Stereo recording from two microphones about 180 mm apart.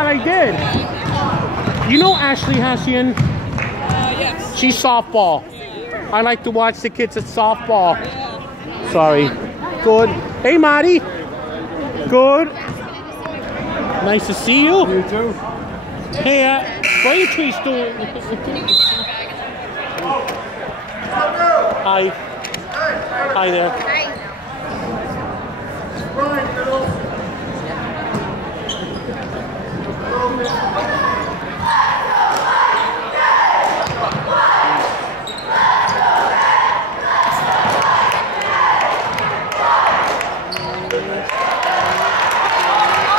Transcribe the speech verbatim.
I did. You know Ashley Hassian? Uh, yes. She's softball. Yeah. I like to watch the kids at softball. Yeah. Sorry. Good. Hey, Marty. Good. Nice to see you. You too. Hey, uh, Braintree's doing. Hi. Hi there.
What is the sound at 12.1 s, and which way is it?
Speech, 15° left (ahead or behind).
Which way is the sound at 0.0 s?
15° left (ahead or behind).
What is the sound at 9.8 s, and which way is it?
Speech, 20° left (ahead or behind).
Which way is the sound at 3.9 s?
40° left (ahead or behind).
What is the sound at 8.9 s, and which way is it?
Speech, 5° left (ahead or behind).